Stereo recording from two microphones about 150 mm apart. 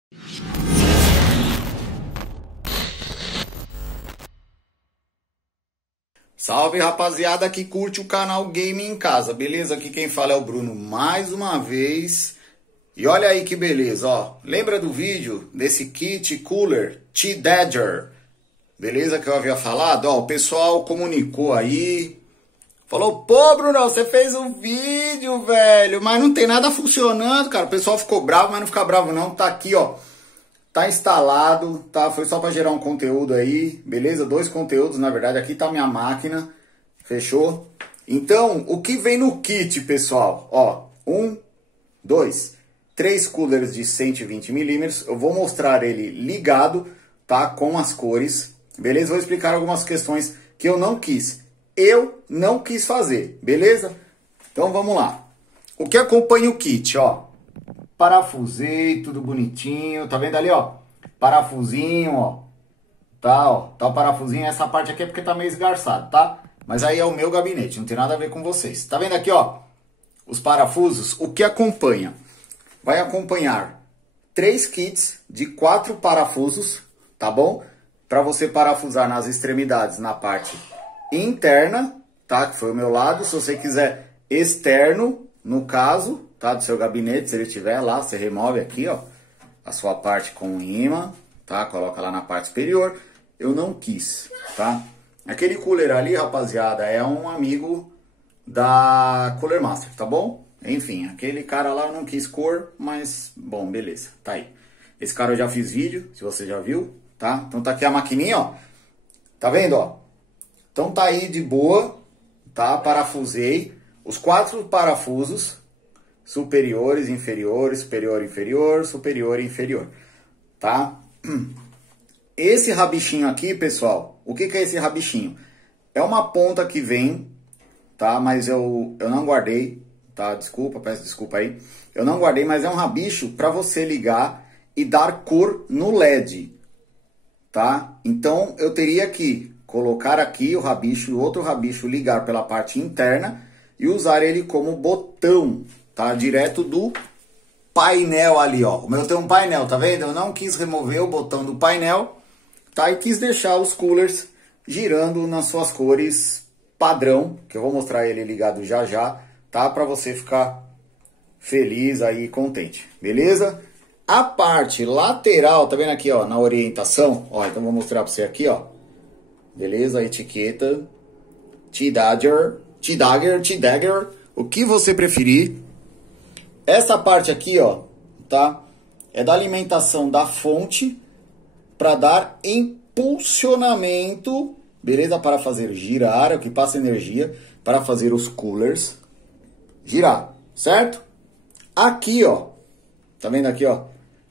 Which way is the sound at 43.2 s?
20° right (ahead or behind).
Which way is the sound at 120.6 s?
20° right (ahead or behind).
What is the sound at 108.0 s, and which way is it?
Speech, 20° right (ahead or behind).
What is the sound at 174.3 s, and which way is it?
Speech, 65° right (ahead or behind).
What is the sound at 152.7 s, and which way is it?
Speech, 20° right (ahead or behind).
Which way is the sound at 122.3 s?
20° right (ahead or behind).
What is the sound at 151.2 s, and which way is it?
Speech, 20° left (ahead or behind).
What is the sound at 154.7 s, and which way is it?
Speech, 20° right (ahead or behind).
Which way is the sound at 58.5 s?
20° left (ahead or behind).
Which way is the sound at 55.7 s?
10° right (ahead or behind).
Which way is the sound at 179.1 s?
45° right (ahead or behind).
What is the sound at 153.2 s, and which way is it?
Speech, 35° right (ahead or behind).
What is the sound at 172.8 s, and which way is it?
Speech, 40° right (ahead or behind).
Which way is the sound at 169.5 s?
35° right (ahead or behind).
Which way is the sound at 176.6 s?
45° right (ahead or behind).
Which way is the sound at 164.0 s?
35° right (ahead or behind).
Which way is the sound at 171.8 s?
35° right (ahead or behind).